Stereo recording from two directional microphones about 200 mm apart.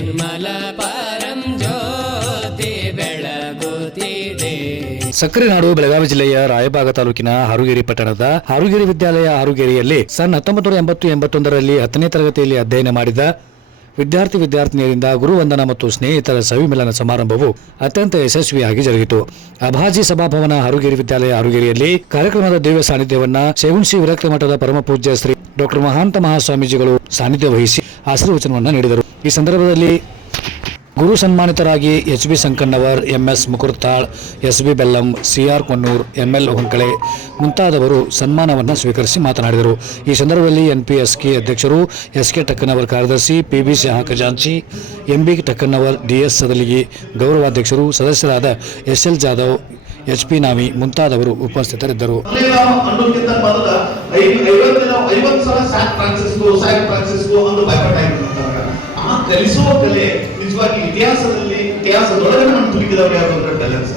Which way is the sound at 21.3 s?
45° right (ahead or behind).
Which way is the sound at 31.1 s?
40° right (ahead or behind).